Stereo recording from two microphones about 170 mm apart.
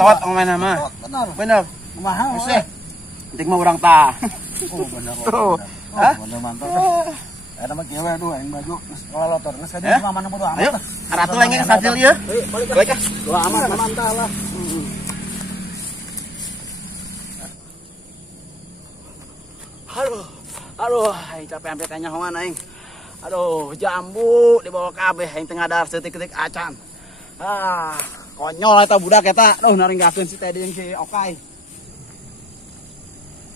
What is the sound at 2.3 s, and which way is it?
Speech, centre (ahead or behind).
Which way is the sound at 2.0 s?
20° left (ahead or behind).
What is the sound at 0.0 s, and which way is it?
Speech, centre (ahead or behind).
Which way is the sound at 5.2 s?
5° right (ahead or behind).